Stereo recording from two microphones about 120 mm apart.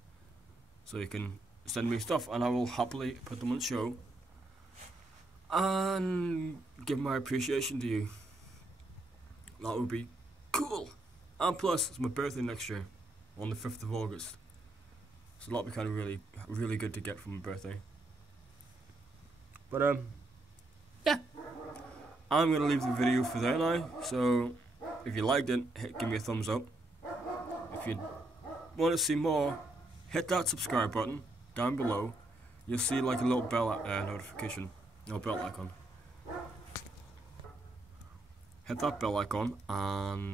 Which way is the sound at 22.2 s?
Centre (ahead or behind).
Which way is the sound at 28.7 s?
Centre (ahead or behind).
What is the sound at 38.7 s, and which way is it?
A man's voice, centre (ahead or behind).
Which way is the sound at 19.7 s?
15° right (ahead or behind).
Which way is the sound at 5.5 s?
Centre (ahead or behind).